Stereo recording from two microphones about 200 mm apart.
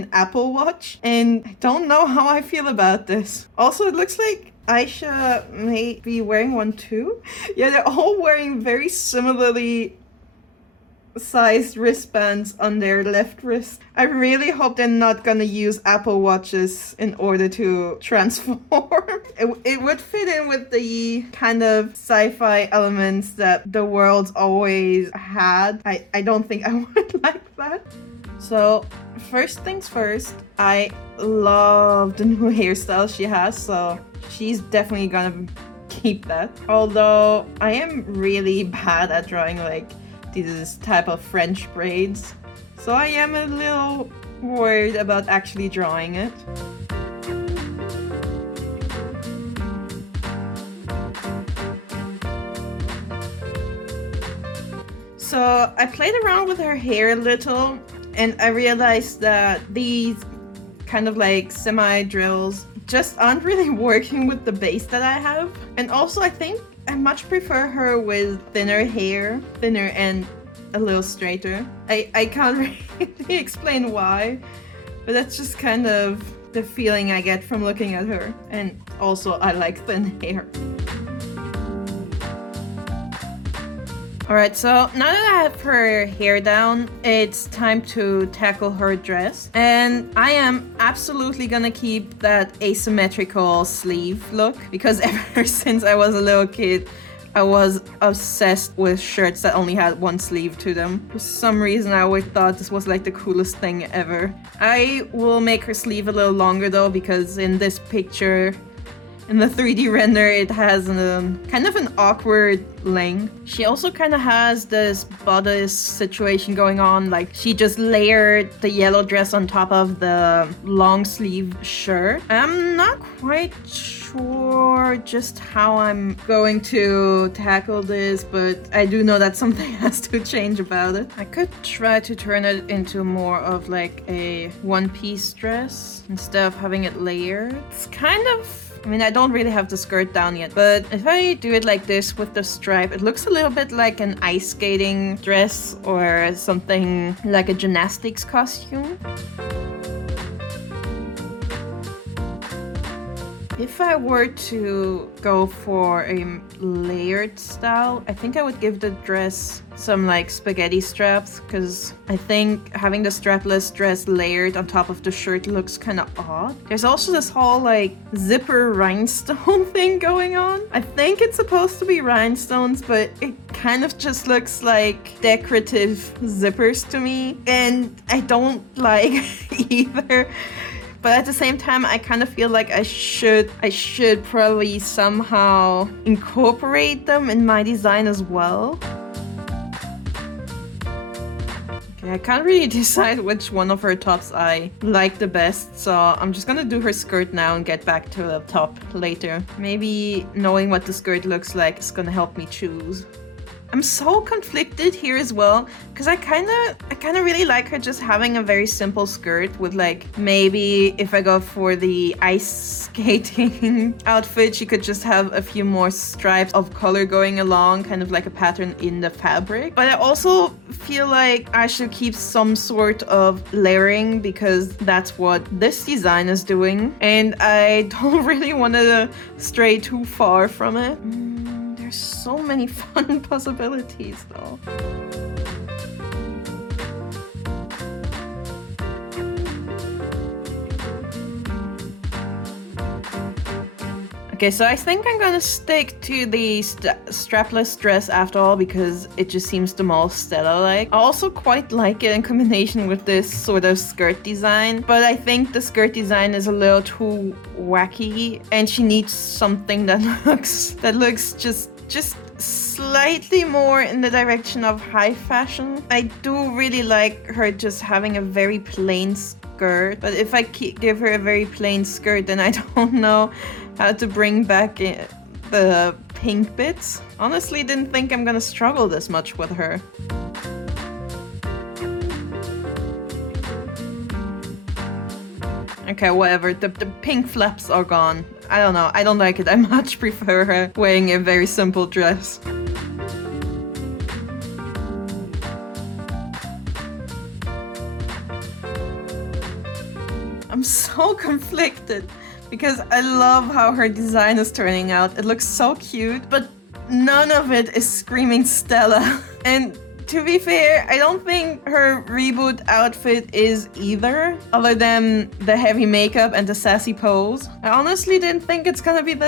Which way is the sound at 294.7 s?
Centre (ahead or behind).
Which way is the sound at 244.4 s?
45° left (ahead or behind).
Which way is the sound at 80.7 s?
Centre (ahead or behind).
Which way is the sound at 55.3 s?
45° left (ahead or behind).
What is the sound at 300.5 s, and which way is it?
A woman's voice, 50° left (ahead or behind).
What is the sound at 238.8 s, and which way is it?
Music, centre (ahead or behind).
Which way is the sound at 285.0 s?
Centre (ahead or behind).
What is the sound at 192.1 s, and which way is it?
Speech, 50° left (ahead or behind).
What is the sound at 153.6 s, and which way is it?
Speech, 45° left (ahead or behind).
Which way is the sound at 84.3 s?
50° left (ahead or behind).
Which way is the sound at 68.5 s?
45° left (ahead or behind).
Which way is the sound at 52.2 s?
Centre (ahead or behind).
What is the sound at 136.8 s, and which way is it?
Speech, 50° left (ahead or behind).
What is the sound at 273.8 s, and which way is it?
Speech, 45° left (ahead or behind).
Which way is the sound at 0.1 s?
40° left (ahead or behind).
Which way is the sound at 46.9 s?
Centre (ahead or behind).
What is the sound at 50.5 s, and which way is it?
Music, centre (ahead or behind).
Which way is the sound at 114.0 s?
45° left (ahead or behind).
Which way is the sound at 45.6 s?
40° left (ahead or behind).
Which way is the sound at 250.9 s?
45° left (ahead or behind).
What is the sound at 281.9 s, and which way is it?
Music, centre (ahead or behind).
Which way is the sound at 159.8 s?
50° left (ahead or behind).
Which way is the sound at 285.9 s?
45° left (ahead or behind).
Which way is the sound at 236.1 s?
Centre (ahead or behind).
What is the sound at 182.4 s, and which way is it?
Speech, 45° left (ahead or behind).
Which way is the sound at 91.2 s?
55° left (ahead or behind).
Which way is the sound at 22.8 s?
45° left (ahead or behind).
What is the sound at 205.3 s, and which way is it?
A woman's voice, 50° left (ahead or behind).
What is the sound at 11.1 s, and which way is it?
A woman's voice, 40° left (ahead or behind).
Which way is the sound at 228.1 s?
50° left (ahead or behind).